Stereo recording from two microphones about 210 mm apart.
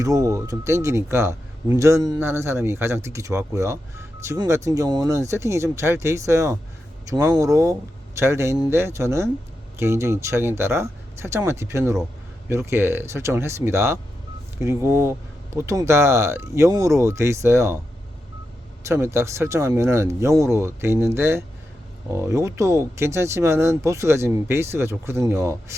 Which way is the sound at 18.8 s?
15° right (ahead or behind).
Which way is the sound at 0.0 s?
15° right (ahead or behind).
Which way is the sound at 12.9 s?
10° right (ahead or behind).